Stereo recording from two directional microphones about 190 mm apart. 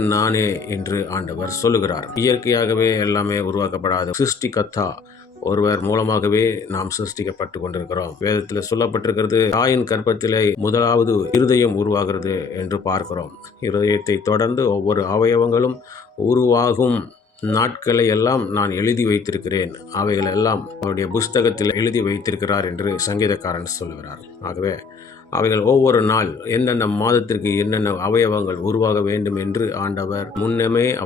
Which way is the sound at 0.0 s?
15° left (ahead or behind).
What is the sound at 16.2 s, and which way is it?
Speech, 15° left (ahead or behind).